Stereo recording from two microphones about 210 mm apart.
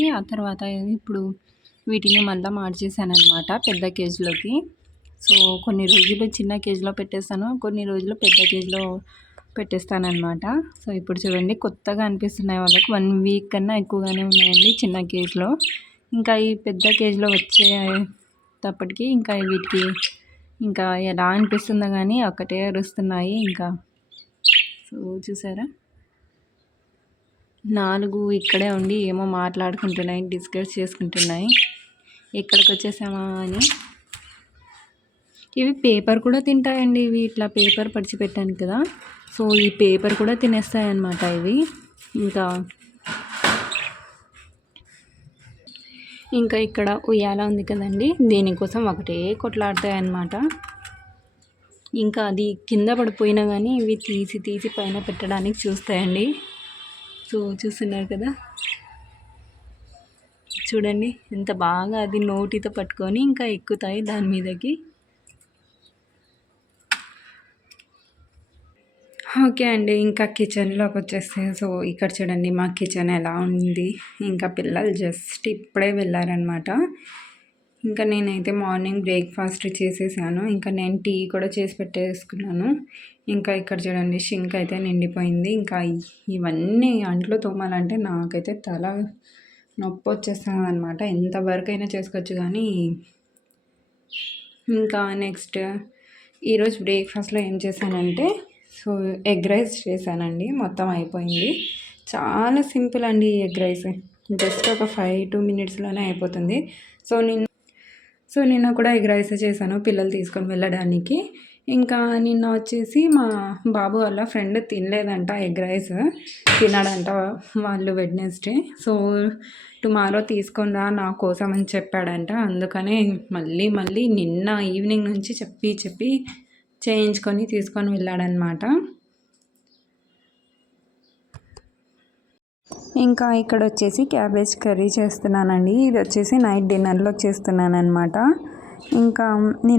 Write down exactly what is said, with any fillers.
ఆ తర్వాత ఇప్పుడు వీటిని మళ్ళీ మార్చేసాను అనమాట పెద్ద కేజీలోకి. సో కొన్ని రోజులు చిన్న కేజీలో పెట్టేస్తాను, కొన్ని రోజులు పెద్ద కేజీలో పెట్టేస్తానమాట. సో ఇప్పుడు చూడండి కొత్తగా అనిపిస్తున్నాయి వాళ్ళకి, వన్ వీక్ కన్నా ఎక్కువగానే ఉన్నాయండి చిన్న కేజీలో. ఇంకా ఈ పెద్ద కేజీలో వచ్చేటప్పటికి ఇంకా వీటికి ఇంకా ఎలా అనిపిస్తుందో కానీ ఒకటే అరుస్తున్నాయి. ఇంకా సో చూసారా నాలుగు ఇక్కడే ఉండి ఏమో మాట్లాడుకుంటున్నాయి, డిస్కస్ చేసుకుంటున్నాయి ఎక్కడికి వచ్చేసామా అని. ఇవి పేపర్ కూడా తింటాయండి, ఇవి ఇట్లా పేపర్ పడిచిపెట్టాను కదా, సో ఈ పేపర్ కూడా తినేస్తాయి అన్నమాట ఇవి. ఇంకా ఇంకా ఇక్కడ ఉయ్యాల ఉంది కదండి, దీనికోసం ఒకటే కొట్లాడతాయి అన్నమాట. ఇంకా అది కింద పడిపోయినా కానీ ఇవి తీసి తీసి పైన పెట్టడానికి చూస్తాయండి. సో చూస్తున్నారు కదా, చూడండి ఎంత బాగా అది నోటితో పట్టుకొని ఇంకా ఎక్కుతాయి దాని మీదకి. ఓకే అండి, ఇంకా కిచెన్లోకి వచ్చేస్తే సో ఇక్కడ చూడండి మా కిచెన్ ఎలా ఉంది. ఇంకా పిల్లలు జస్ట్ ఇప్పుడే వెళ్ళారనమాట. ఇంకా నేనైతే మార్నింగ్ బ్రేక్ఫాస్ట్ చేసేసాను, ఇంకా నేను టీ కూడా చేసి పెట్టేసుకున్నాను. ఇంకా ఇక్కడ చూడండి షింక్ అయితే నిండిపోయింది. ఇంకా ఇవన్నీ అంట్లు తోమాలంటే నాకైతే తల నొప్పి వచ్చేస్తుంది అనమాట. ఎంతవరకు అయినా చేసుకోవచ్చు కానీ. ఇంకా నెక్స్ట్ ఈరోజు బ్రేక్ఫాస్ట్లో ఏం చేశానంటే సో ఎగ్ రైస్ చేశానండి, మొత్తం అయిపోయింది. చాలా సింపుల్ అండి ఎగ్ రైస్, జస్ట్ ఒక ఫైవ్ టూ మినిట్స్లోనే అయిపోతుంది. సో నేను సో నిన్న కూడా ఎగ్ రైస్ చేశాను పిల్లలు తీసుకొని వెళ్ళడానికి. ఇంకా నిన్న వచ్చేసి మా బాబు వాళ్ళ ఫ్రెండ్ తినలేదంట ఎగ్ రైస్, తినడంట వాళ్ళు వెడ్నెస్డే. సో టుమారో తీసుకొని రా నా కోసం అని చెప్పాడంట. అందుకనే మళ్ళీ మళ్ళీ నిన్న ఈవినింగ్ నుంచి చెప్పి చెప్పి చేయించుకొని తీసుకొని వెళ్ళాడనమాట. ఇంకా ఇక్కడ వచ్చేసి క్యాబేజ్ కర్రీ చేస్తున్నానండి. ఇది వచ్చేసి నైట్ డిన్నర్లో చేస్తున్నాను అనమాట. ఇంకా నేను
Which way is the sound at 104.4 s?
5° left (ahead or behind).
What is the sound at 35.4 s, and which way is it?
Speech, 10° left (ahead or behind).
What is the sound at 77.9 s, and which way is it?
Speech, centre (ahead or behind).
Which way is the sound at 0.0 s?
5° left (ahead or behind).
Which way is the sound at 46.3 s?
5° left (ahead or behind).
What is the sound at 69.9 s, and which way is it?
Speech, 5° left (ahead or behind).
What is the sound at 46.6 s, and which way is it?
Speech, 5° right (ahead or behind).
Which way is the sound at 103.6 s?
10° right (ahead or behind).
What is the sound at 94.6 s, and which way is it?
A woman's voice, 5° left (ahead or behind).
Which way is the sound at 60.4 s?
5° left (ahead or behind).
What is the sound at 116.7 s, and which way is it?
A woman's voice, 10° left (ahead or behind).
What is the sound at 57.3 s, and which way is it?
Speech, centre (ahead or behind).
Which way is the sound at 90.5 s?
5° left (ahead or behind).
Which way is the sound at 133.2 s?
30° left (ahead or behind).